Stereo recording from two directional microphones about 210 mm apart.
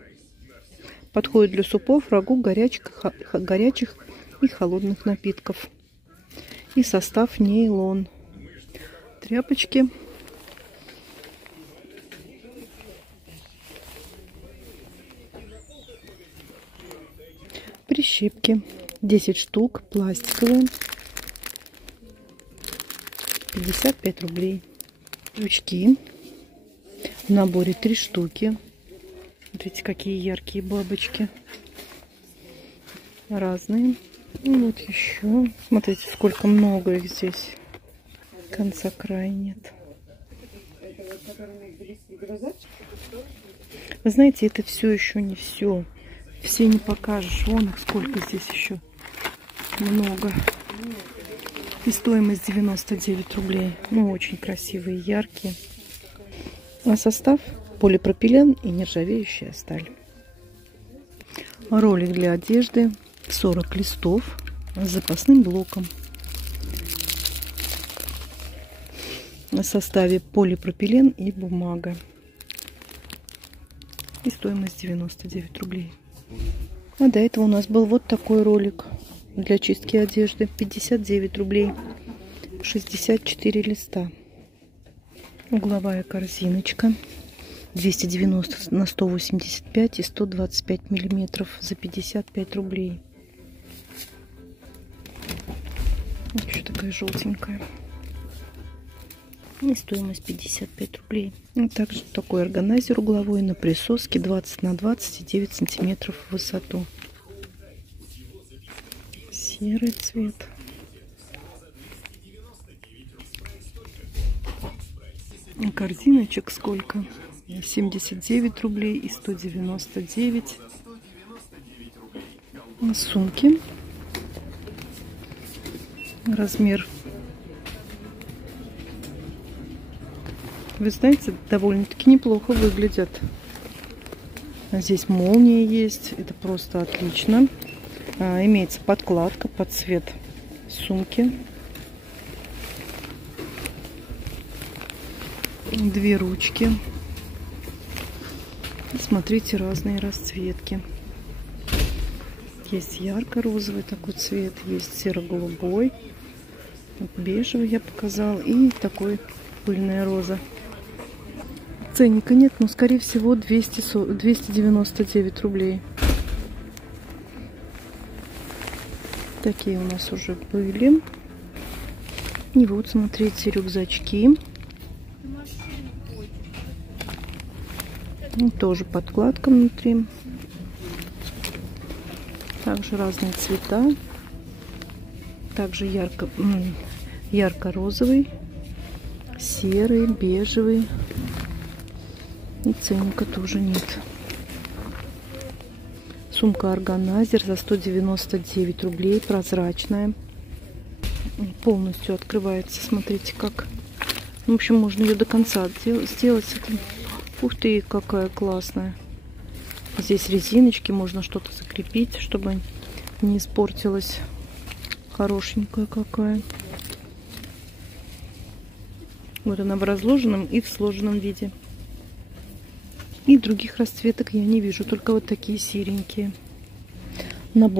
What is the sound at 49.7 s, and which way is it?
Speech, 5° right (ahead or behind).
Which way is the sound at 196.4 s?
20° right (ahead or behind).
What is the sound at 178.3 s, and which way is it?
Speech, 15° right (ahead or behind).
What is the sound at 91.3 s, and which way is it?
Speech, 15° right (ahead or behind).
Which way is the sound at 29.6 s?
10° right (ahead or behind).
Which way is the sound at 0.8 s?
15° right (ahead or behind).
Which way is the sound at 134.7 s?
15° right (ahead or behind).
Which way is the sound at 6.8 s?
10° right (ahead or behind).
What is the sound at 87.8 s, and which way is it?
Speech, 15° right (ahead or behind).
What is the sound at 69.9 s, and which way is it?
Speech, 15° right (ahead or behind).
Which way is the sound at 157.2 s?
10° right (ahead or behind).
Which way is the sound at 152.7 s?
10° right (ahead or behind).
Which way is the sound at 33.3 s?
5° right (ahead or behind).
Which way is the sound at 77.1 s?
15° right (ahead or behind).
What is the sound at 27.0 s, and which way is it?
Stir, 20° right (ahead or behind).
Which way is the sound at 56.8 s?
15° right (ahead or behind).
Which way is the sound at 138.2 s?
5° right (ahead or behind).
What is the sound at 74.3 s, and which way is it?
Speech, 10° right (ahead or behind).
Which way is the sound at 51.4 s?
20° right (ahead or behind).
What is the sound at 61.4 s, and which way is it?
Speech, 10° right (ahead or behind).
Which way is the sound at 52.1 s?
5° right (ahead or behind).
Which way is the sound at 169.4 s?
20° right (ahead or behind).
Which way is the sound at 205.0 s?
10° right (ahead or behind).